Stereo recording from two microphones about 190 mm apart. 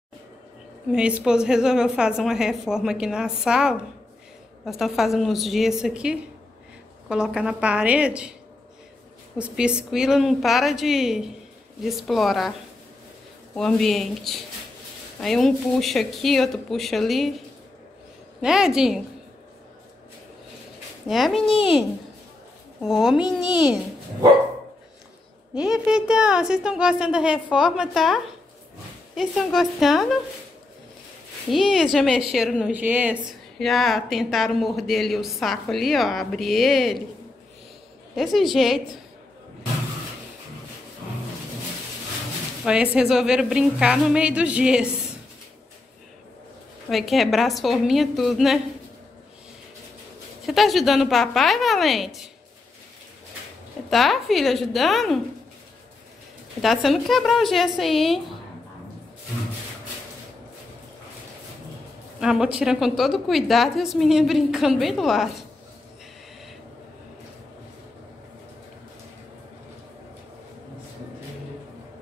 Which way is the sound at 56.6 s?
Centre (ahead or behind).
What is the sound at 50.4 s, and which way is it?
A woman's voice, centre (ahead or behind).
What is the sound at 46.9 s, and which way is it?
A woman's voice, centre (ahead or behind).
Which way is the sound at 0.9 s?
5° right (ahead or behind).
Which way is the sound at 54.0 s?
Centre (ahead or behind).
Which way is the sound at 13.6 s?
5° left (ahead or behind).